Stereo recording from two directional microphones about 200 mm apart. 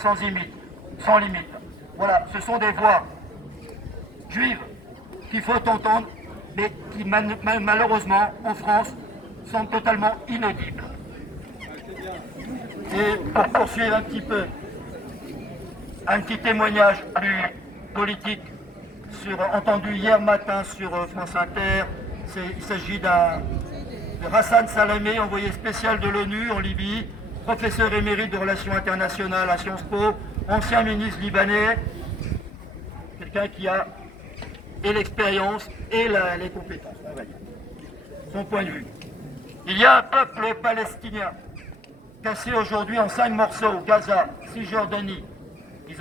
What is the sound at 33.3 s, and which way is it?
Speech, centre (ahead or behind).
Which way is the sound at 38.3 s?
Centre (ahead or behind).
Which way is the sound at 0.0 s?
15° right (ahead or behind).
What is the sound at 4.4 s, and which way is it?
A man's voice, 20° right (ahead or behind).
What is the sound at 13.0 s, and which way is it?
A man's voice, centre (ahead or behind).